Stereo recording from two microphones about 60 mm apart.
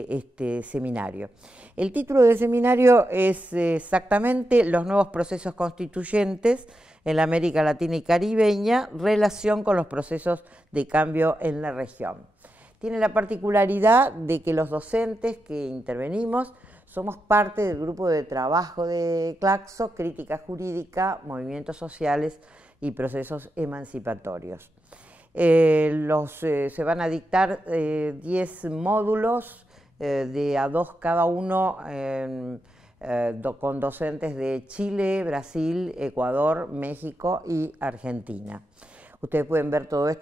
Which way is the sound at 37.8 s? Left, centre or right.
Right.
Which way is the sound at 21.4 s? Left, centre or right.
Centre.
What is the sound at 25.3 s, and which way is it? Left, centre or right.
Speech, right.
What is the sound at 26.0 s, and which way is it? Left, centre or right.
A man's voice, right.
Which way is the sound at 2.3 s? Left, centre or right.
Right.